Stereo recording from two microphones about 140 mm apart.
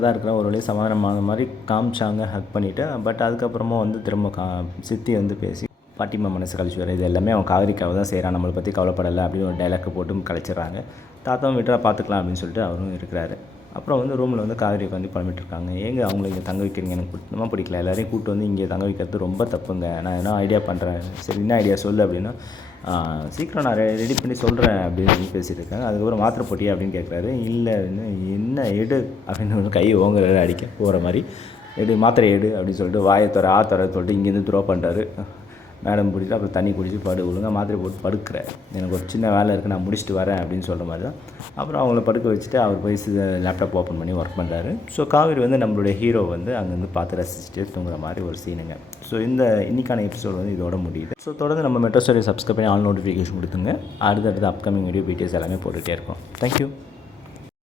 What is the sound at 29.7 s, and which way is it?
Speech, 45° left (ahead or behind).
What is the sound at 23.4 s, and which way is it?
Speech, 15° left (ahead or behind).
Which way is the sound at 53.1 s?
50° left (ahead or behind).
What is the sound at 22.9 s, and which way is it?
Speech, 35° left (ahead or behind).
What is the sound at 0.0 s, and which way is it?
Speech, 35° left (ahead or behind).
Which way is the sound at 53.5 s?
35° left (ahead or behind).